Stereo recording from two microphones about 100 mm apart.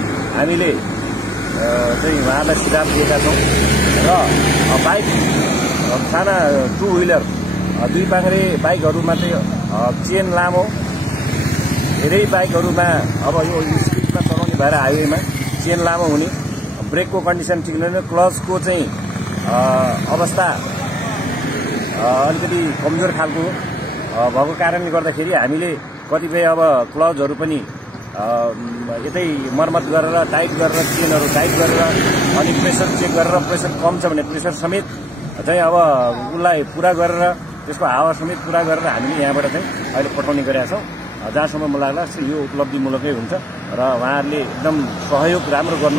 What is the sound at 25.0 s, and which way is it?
Speech, 45° right (ahead or behind).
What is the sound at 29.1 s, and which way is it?
Speech, 25° right (ahead or behind).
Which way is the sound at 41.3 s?
35° right (ahead or behind).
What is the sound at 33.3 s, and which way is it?
Speech, 20° right (ahead or behind).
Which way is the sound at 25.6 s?
25° right (ahead or behind).